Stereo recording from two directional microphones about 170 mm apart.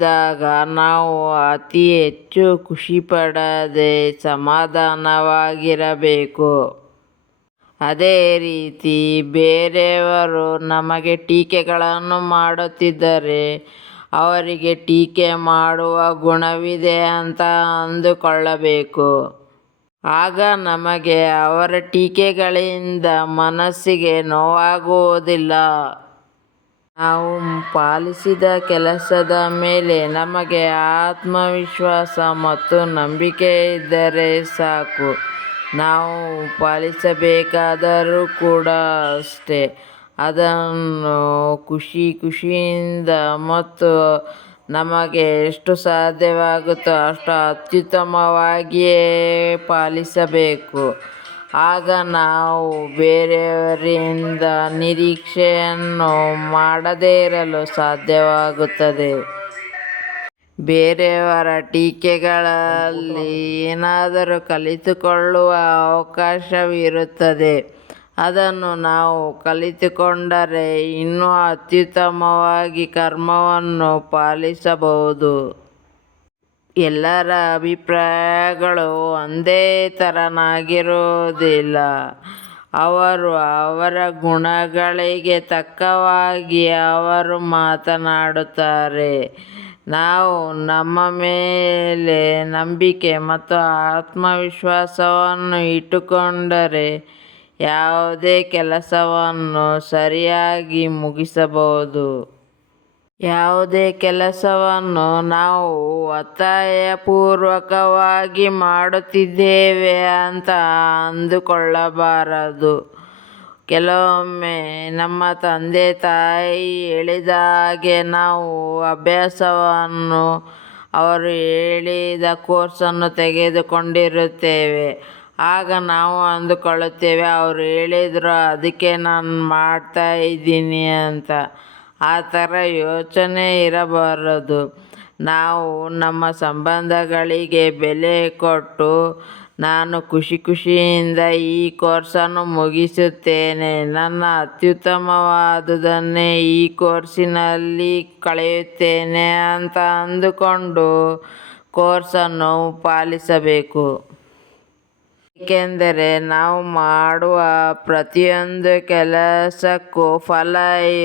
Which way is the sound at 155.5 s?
50° left (ahead or behind).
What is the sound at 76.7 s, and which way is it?
Speech, 50° left (ahead or behind).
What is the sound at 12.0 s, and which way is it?
Speech, 25° left (ahead or behind).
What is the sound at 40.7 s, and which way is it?
Speech, 25° left (ahead or behind).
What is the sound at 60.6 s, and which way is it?
Speech, 55° left (ahead or behind).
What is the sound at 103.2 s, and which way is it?
Speech, 50° left (ahead or behind).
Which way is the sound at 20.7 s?
40° left (ahead or behind).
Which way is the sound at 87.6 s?
40° left (ahead or behind).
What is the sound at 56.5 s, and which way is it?
Mantra, 30° left (ahead or behind).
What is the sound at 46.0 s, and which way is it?
Mantra, 35° left (ahead or behind).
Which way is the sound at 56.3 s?
20° left (ahead or behind).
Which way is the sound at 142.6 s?
40° left (ahead or behind).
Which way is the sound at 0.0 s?
45° left (ahead or behind).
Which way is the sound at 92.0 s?
35° left (ahead or behind).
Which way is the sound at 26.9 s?
40° left (ahead or behind).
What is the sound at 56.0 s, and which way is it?
Mantra, 30° left (ahead or behind).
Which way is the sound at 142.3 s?
25° left (ahead or behind).